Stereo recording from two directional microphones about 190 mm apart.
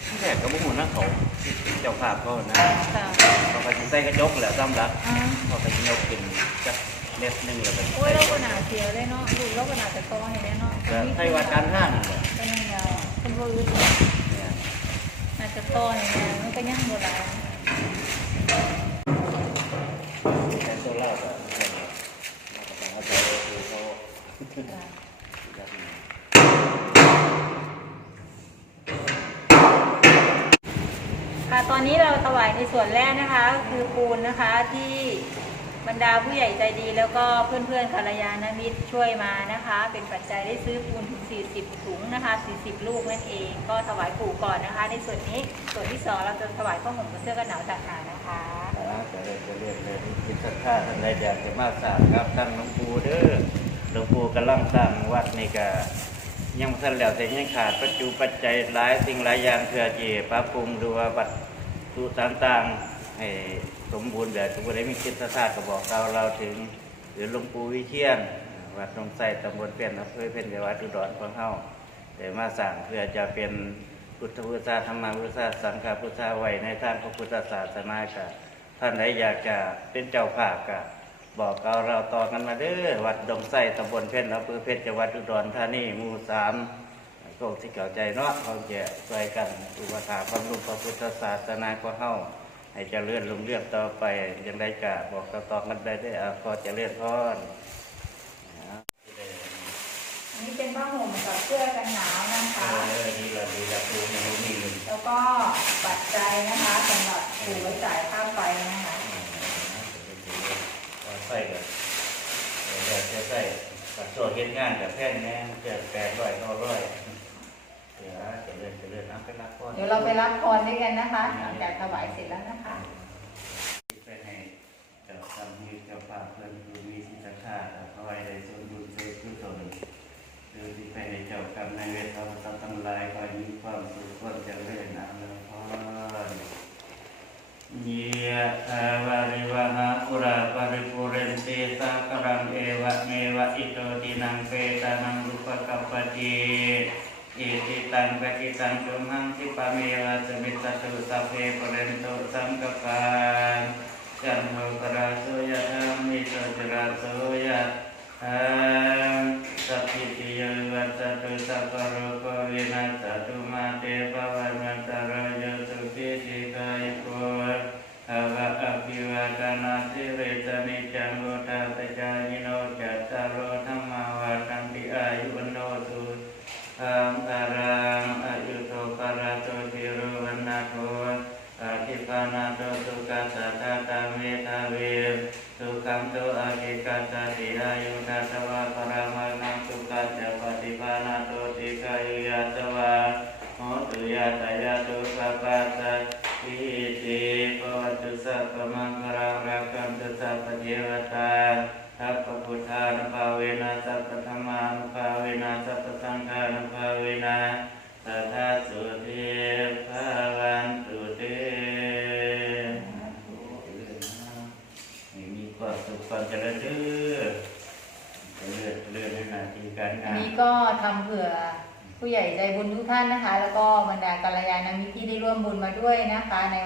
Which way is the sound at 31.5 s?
5° right (ahead or behind).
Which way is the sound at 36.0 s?
5° right (ahead or behind).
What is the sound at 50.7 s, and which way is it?
Speech, 20° left (ahead or behind).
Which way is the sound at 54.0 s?
5° left (ahead or behind).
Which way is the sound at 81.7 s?
10° left (ahead or behind).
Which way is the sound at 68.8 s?
10° left (ahead or behind).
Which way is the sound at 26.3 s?
55° left (ahead or behind).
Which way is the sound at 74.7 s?
15° left (ahead or behind).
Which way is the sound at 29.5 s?
60° left (ahead or behind).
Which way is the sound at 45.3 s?
5° right (ahead or behind).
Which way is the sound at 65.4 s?
10° left (ahead or behind).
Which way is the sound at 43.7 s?
5° right (ahead or behind).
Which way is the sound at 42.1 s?
5° right (ahead or behind).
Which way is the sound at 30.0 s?
60° left (ahead or behind).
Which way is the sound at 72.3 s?
15° left (ahead or behind).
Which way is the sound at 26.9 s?
60° left (ahead or behind).